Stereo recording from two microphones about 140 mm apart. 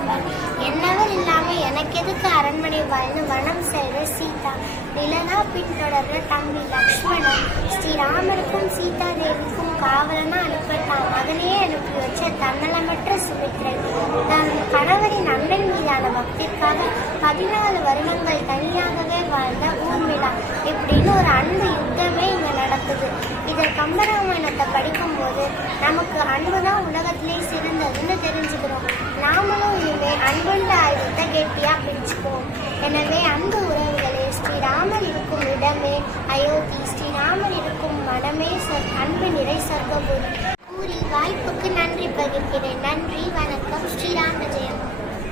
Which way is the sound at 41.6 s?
5° left (ahead or behind).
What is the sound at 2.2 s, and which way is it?
Speech, 5° left (ahead or behind).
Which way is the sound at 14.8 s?
15° left (ahead or behind).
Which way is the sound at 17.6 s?
15° left (ahead or behind).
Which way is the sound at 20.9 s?
15° left (ahead or behind).